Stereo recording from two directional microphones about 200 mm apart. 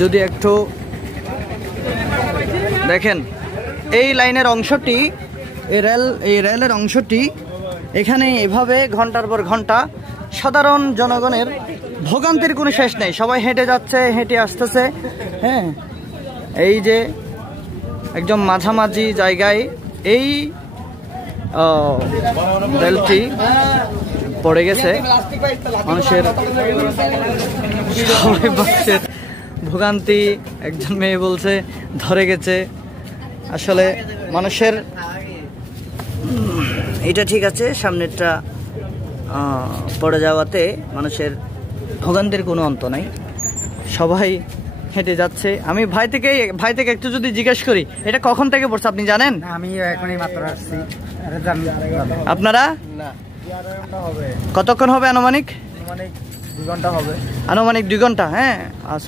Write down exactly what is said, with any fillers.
যদি একটু দেখেন এই লাইনের অংশটি, এই রেল এই রেলের অংশটি এখানে এভাবে ঘন্টার পর ঘন্টা সাধারণ জনগণের ভোগান্তির কোনো শেষ নেই। সবাই হেঁটে যাচ্ছে, হেঁটে আসতেছে। হ্যাঁ, এই যে একদম মাঝামাঝি জায়গায় এই রেলটি পড়ে গেছে। মানুষের সবাই মানুষের ভোগান্তি, একজন মেয়ে বলছে ধরে গেছে। আসলে মানুষের এটা ঠিক আছে, সামনেরটা পড়ে যাওয়াতে মানুষের ভোগান্তির কোনো অন্ত নাই। সবাই হেঁটে যাচ্ছে। আমি ভাই থেকে ভাই থেকে একটু যদি জিজ্ঞেস করি, এটা কখন থেকে পড়ছে আপনি জানেন? আমি এখনই মাত্র আসছি। আপনারা কতক্ষণ হবে? আনুমানিক দুই ঘন্টা হবে। আনুমানিক দুই ঘন্টা। হ্যাঁ, আচ্ছা।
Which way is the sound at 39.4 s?
5° left (ahead or behind).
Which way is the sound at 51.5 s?
10° left (ahead or behind).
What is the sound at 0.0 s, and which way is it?
Speech, 5° right (ahead or behind).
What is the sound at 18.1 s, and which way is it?
Speech, 5° right (ahead or behind).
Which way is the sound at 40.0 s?
10° left (ahead or behind).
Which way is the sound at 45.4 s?
10° left (ahead or behind).